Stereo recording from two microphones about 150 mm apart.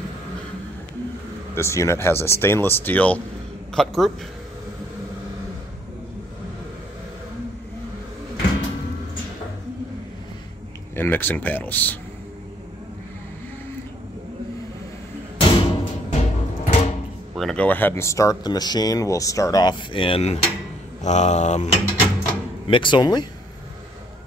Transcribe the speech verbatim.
This unit has a stainless steel cut group. And mixing paddles. We're going to go ahead and start the machine. We'll start off in um, mix only.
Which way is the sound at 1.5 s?
20° left (ahead or behind).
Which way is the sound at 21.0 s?
50° left (ahead or behind).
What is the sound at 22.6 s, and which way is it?
Speech, 35° left (ahead or behind).